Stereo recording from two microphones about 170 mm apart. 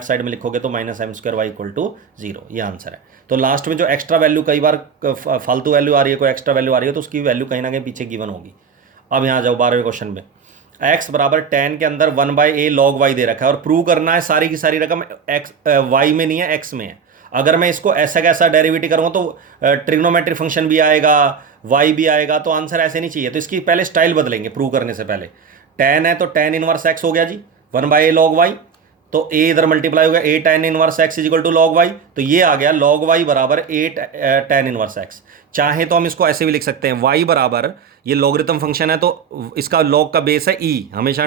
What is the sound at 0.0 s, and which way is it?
Speech, 50° right (ahead or behind).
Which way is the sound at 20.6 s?
50° right (ahead or behind).